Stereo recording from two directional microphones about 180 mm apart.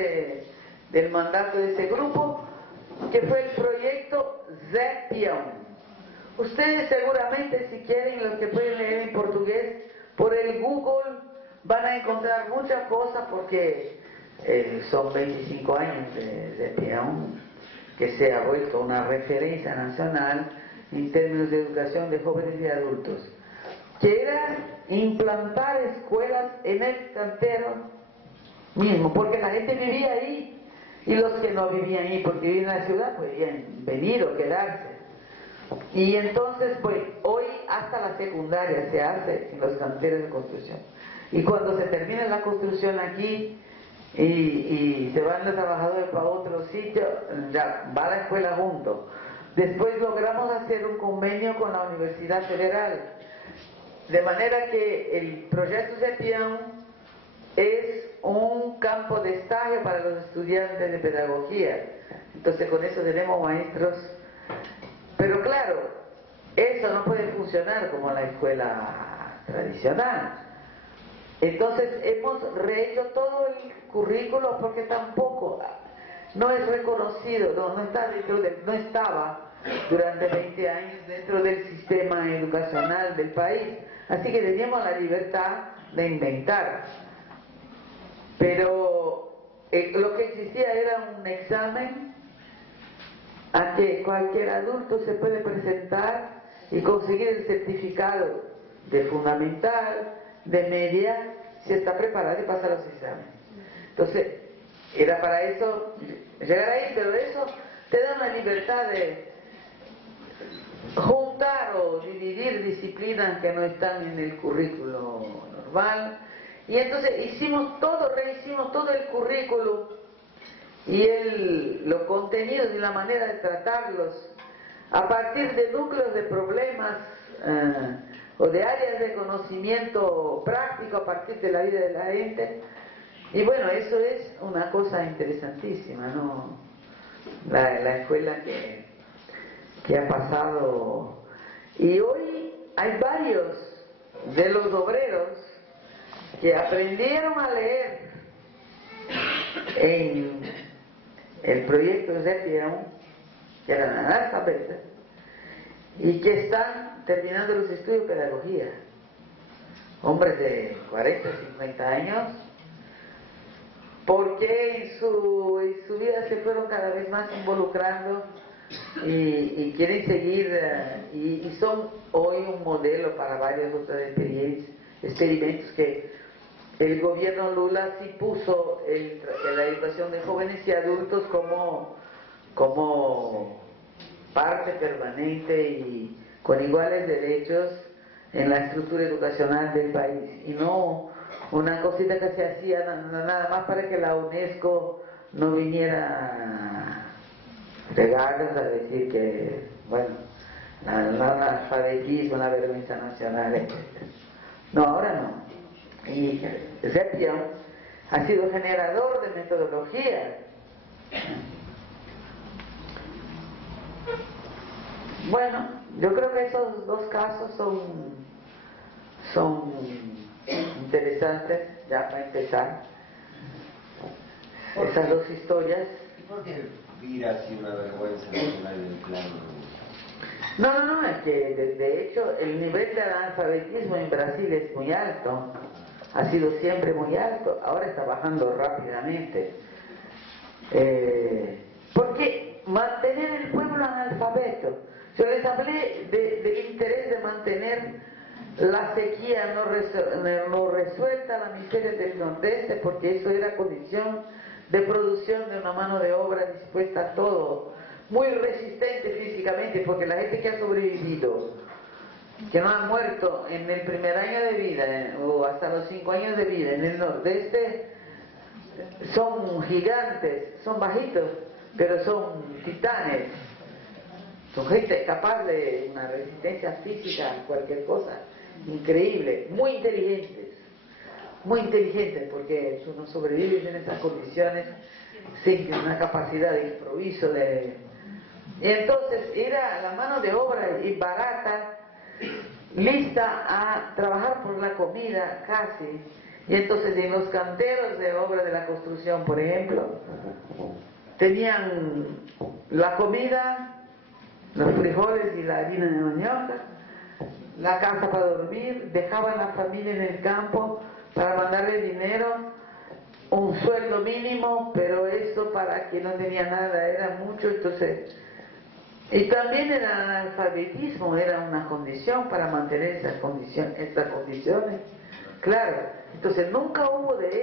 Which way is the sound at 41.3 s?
15° right (ahead or behind).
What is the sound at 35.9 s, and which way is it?
A man's voice, 15° right (ahead or behind).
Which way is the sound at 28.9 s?
15° right (ahead or behind).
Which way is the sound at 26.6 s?
20° right (ahead or behind).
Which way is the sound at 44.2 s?
15° right (ahead or behind).